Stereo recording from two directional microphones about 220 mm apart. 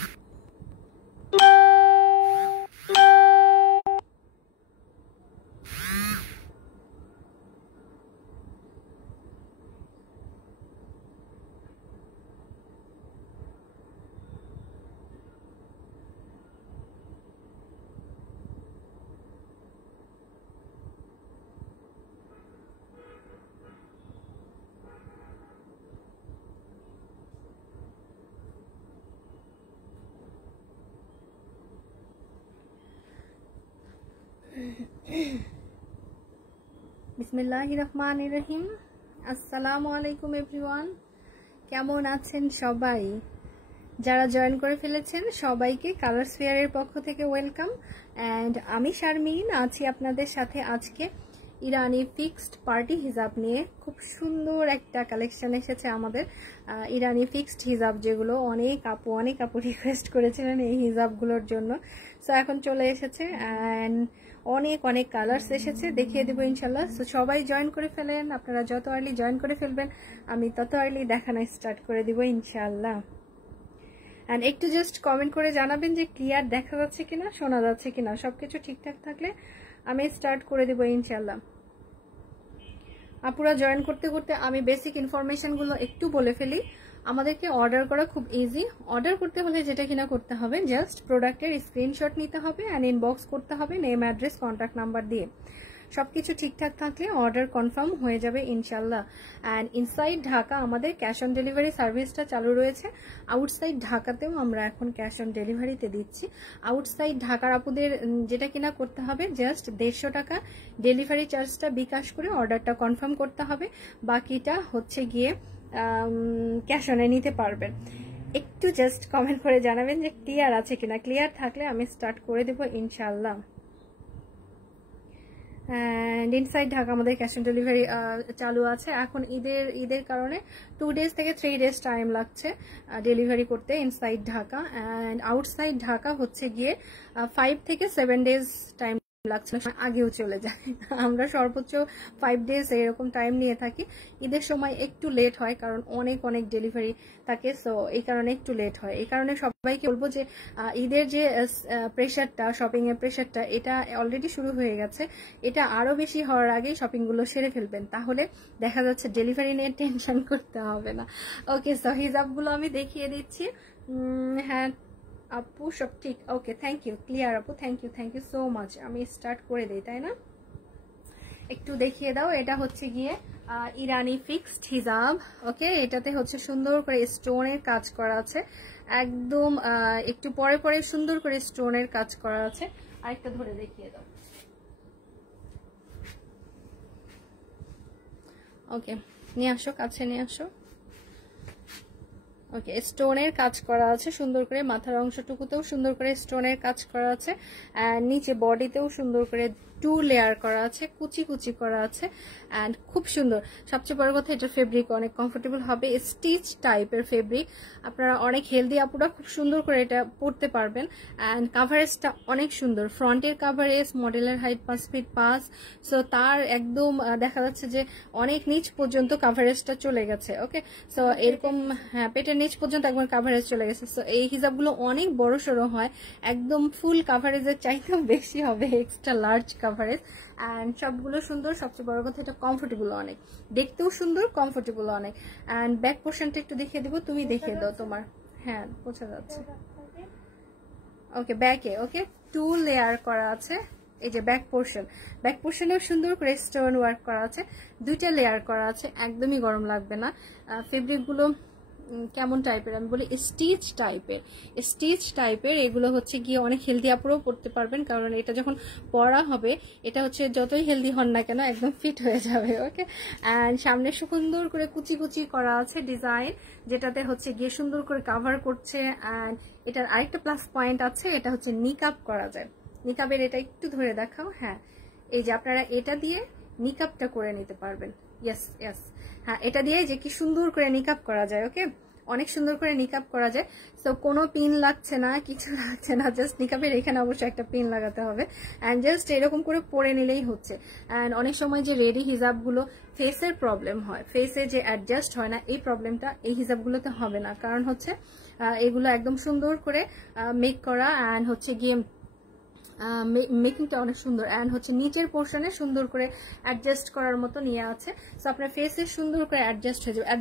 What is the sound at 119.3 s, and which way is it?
A woman's voice, 10° right (ahead or behind).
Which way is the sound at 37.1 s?
10° right (ahead or behind).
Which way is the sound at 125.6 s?
10° right (ahead or behind).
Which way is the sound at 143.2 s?
10° right (ahead or behind).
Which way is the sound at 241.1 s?
15° right (ahead or behind).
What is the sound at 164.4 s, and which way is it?
Humming, 5° right (ahead or behind).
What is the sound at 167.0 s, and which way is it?
A woman's voice, 10° right (ahead or behind).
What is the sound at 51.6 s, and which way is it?
A woman's voice, 15° right (ahead or behind).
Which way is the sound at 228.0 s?
10° right (ahead or behind).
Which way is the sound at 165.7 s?
5° right (ahead or behind).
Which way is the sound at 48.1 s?
15° right (ahead or behind).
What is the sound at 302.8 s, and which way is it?
A woman's voice, 15° right (ahead or behind).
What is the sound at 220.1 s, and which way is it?
A woman's voice, 15° right (ahead or behind).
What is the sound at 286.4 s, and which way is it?
A woman's voice, 10° right (ahead or behind).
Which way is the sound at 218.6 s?
20° right (ahead or behind).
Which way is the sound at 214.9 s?
20° right (ahead or behind).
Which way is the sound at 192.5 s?
20° right (ahead or behind).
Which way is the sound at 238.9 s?
10° right (ahead or behind).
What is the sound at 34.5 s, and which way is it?
Gasp, 10° right (ahead or behind).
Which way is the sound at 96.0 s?
10° right (ahead or behind).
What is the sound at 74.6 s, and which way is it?
A woman's voice, 15° right (ahead or behind).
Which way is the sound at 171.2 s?
10° right (ahead or behind).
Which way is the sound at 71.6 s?
10° right (ahead or behind).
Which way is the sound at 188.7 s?
15° right (ahead or behind).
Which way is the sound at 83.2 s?
10° right (ahead or behind).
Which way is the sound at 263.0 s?
15° right (ahead or behind).